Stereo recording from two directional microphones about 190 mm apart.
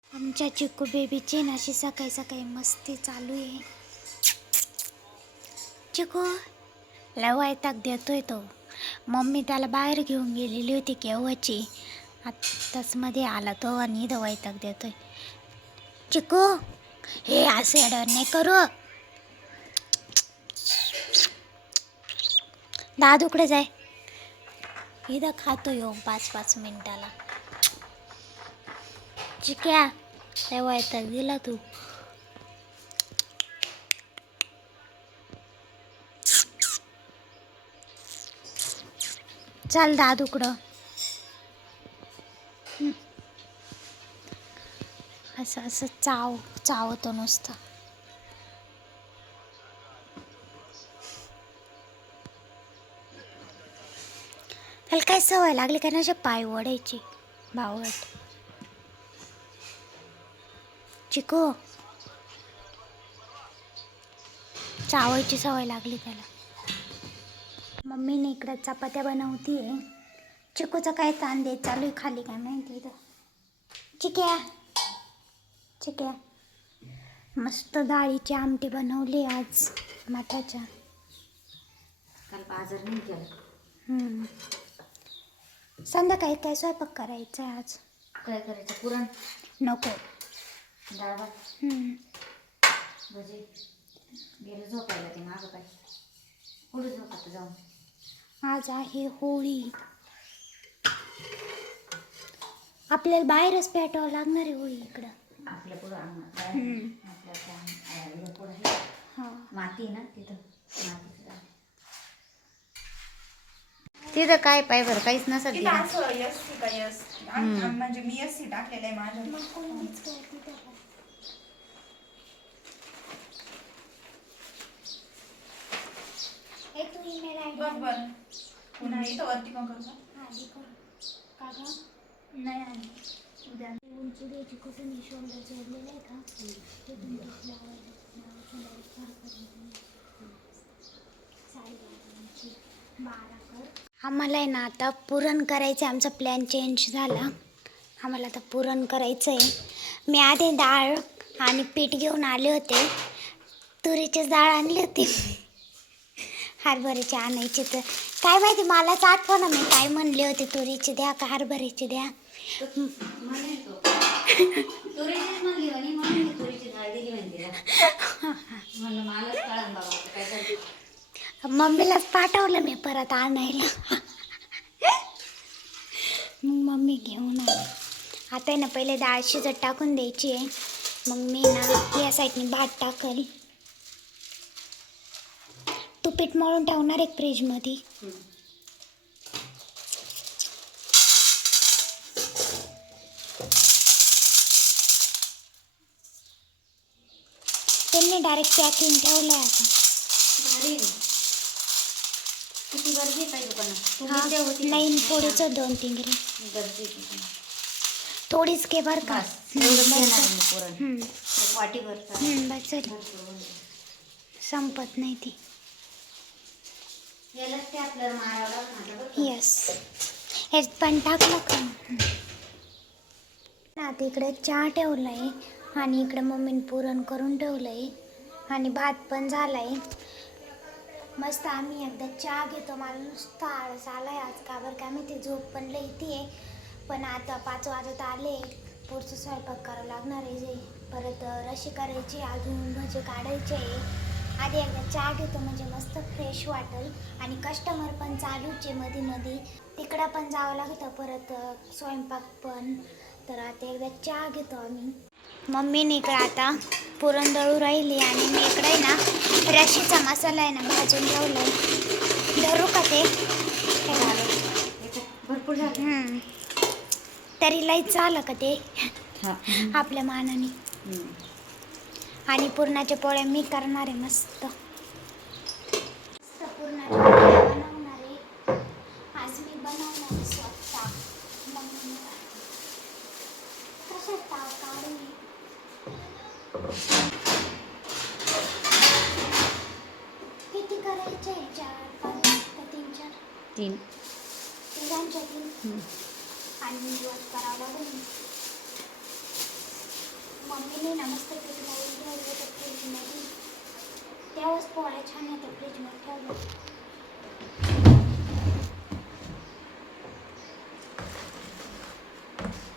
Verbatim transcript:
आमच्या चिकू बेबीची नाशी सकाळी सकाळी मस्ती चालू आहे. चिकू लय वैताग देतोय तो. मम्मी त्याला बाहेर घेऊन गेलेली होती केव्हाची, आत्ताच मध्ये आला तो आणि इथं वैताग देतोय. चिकू हे असे अडर नाही करू. दादूकडे जाय. इथं खातो येऊ पाच पाच मिनिटाला. चिक्या लय वैताग दिला तू. चल दादूकडं. असं असं चाव चावतो नुसतं. त्याला काय सवय लागली काय ना असे पाय ओढायची बावळट. चिकू चावायची सवय लागली त्याला. मम्मीने इकडे चपात्या बनवती आहे. चिकूचं काय ताण देत चालू आहे खाली काय माहिती. इथं चिक्या चिक्या मस्त डाळीची आमटी बनवली आज मठाच्या. काल बाजार नाही केला. संध्याकाळी काय स्वयंपाक करायचं आहे आज. काय करायचं पुरण नको. डाळ भात भजी गेलं झोपायला ते मागं काय पुढे झोपात जाऊन. आज आहे होळी. आपल्याला बाहेरच पेटावं लागणार आहे होळी इकडं आपल्या पुढं. आपल्या पुढं हां माती ना तिथं माती तिथं काय पाय बरं काहीच नसेल. म्हणजे मी एस सी टाकलेलं आहे माझ्या. बघ बरं पुन्हा इथं वरती मग करू का का नाही आली उद्या. उंची द्यायची कसं शोल्डर जोडलेलं आहे का ते तुम्ही बारा कर. आम्हाला आहे ना आता पुरण करायचं आहे. आमचा प्लॅन चेंज झाला. आम्हाला आता पुरण करायचं आहे. मी आधी डाळ आणि पीठ घेऊन आले होते. तुरीची डाळ आणली होती. हरभऱ्याची आणायची तर काय माहिती मलाच आठवण मी काय म्हणले होते. तुरीची द्या का हरभऱ्याची द्या. मम्मीलाच पाठवलं मी परत आणायला. मग मम्मी घेऊन आली. आता आहे ना पहिले डाळ शिजत टाकून द्यायची आहे. मग मी ना या साईडने भात टाकल. तू पीठ मळून ठेवणार आहे फ्रीजमध्ये. त्यांनी डायरेक्ट पॅकिंग ठेवलं आहे आता. भारी किती गर्दी आहे दुकानात. नाही थोडीच दोन तीन ग्रेड गर्दी थोडीच के बरं का. वाटीभर बस संपत नाही ती. यस हे पण टाकलं का ना. आता इकडे चहा ठेवला आहे आणि इकडे मम्मीने पुरण करून ठेवलं आहे आणि भात पण झाला आहे. मस्त आम्ही एकदा चहा घेतो. मला नुसतं आळस आला आहे आज का बरं काय माहिती. झोप पण लई आहे पण आता पाच वाजत आले. पुढचं स्वयंपाक करावं लागणार आहे. जे परत रशी करायची अजून भजे काढायचे आहे. आधी एकदा चहा घेतो म्हणजे मस्त फ्रेश वाटेल. आणि कस्टमर पण चालूच आहे मध्ये मध्ये तिकडं पण जावं लागतं परत स्वयंपाक पण. तर आता एकदा चहा घेतो आम्ही. मम्मीने इकडं आता पुरण दळू राहिली आणि मी इकडे आहे ना रशीचा मसाला आहे ना भाजून ठेवला आहे. धरू का ते भरपूर झालं तरी लईच झालं का ते आपल्या मानाने. आणि पुरणाच्या पोळ्या मी करणार आहे मस्त मस्त पुरणाच्या पोळ्या बनवणार आहे आज मी. बनवणार आहे स्वतः. कशा ताव काढून किती करायचे आहे. चार पाच का तीन चार तीन तिघांच्या तीन आणि दिवस करावं लागेल. मम्मीने ना मस्त पीठ लावून ठेवलं होतं फ्रीजमध्ये. तेव्हाच पोळ्या छान येतं फ्रीजमध्ये ठेवलं.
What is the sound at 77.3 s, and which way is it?
A woman's voice, 10° left (ahead or behind).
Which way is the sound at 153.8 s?
5° left (ahead or behind).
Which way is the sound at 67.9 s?
5° right (ahead or behind).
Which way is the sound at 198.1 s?
25° left (ahead or behind).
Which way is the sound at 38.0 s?
15° left (ahead or behind).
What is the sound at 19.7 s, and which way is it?
Rodents, 10° left (ahead or behind).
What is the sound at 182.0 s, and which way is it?
Speech, 25° left (ahead or behind).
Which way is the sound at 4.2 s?
5° right (ahead or behind).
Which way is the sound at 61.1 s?
15° left (ahead or behind).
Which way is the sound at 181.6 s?
5° left (ahead or behind).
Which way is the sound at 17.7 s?
Centre (ahead or behind).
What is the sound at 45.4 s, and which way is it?
A woman's voice, 10° left (ahead or behind).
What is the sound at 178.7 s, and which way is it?
A woman's voice, 10° left (ahead or behind).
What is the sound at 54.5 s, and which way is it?
A woman's voice, 10° left (ahead or behind).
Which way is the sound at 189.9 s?
40° left (ahead or behind).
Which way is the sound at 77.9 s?
20° left (ahead or behind).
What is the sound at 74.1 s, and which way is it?
A woman's voice, 10° left (ahead or behind).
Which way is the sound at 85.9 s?
20° left (ahead or behind).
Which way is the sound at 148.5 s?
30° left (ahead or behind).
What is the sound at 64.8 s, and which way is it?
Speech, 10° left (ahead or behind).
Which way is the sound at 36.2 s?
10° left (ahead or behind).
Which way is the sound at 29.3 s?
10° right (ahead or behind).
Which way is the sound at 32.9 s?
15° left (ahead or behind).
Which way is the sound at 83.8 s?
15° left (ahead or behind).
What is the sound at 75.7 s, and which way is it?
A woman's voice, 10° left (ahead or behind).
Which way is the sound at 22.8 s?
25° left (ahead or behind).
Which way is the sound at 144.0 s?
20° left (ahead or behind).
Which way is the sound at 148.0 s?
10° left (ahead or behind).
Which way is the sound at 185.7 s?
35° left (ahead or behind).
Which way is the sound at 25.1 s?
30° right (ahead or behind).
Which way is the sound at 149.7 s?
15° left (ahead or behind).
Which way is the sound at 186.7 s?
35° left (ahead or behind).